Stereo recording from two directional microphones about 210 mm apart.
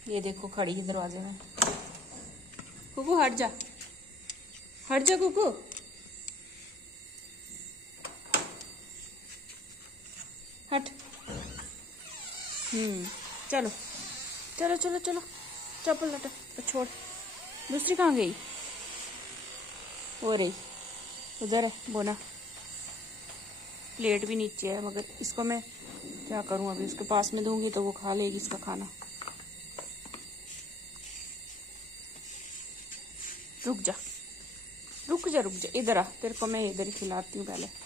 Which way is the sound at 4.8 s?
5° right (ahead or behind).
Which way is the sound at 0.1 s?
30° right (ahead or behind).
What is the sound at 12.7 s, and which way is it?
A woman's voice, 20° right (ahead or behind).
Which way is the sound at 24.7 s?
20° right (ahead or behind).